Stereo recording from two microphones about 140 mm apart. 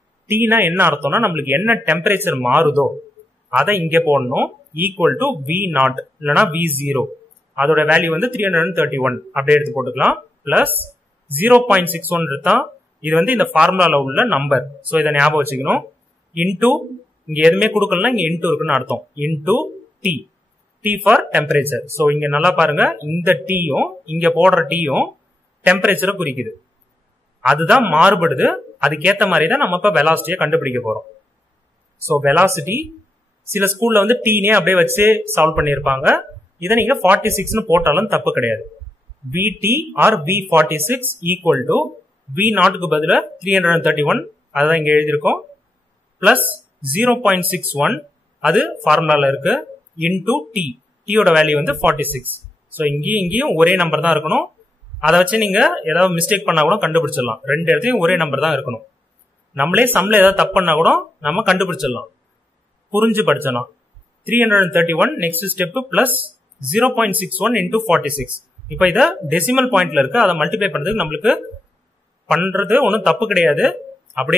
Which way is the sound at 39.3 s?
15° right (ahead or behind).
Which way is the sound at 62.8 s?
15° right (ahead or behind).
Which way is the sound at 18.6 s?
10° right (ahead or behind).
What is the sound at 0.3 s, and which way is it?
Speech, 15° right (ahead or behind).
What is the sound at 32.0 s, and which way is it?
Speech, 15° right (ahead or behind).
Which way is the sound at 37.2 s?
20° right (ahead or behind).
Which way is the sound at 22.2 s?
5° right (ahead or behind).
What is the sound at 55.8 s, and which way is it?
Speech, 10° right (ahead or behind).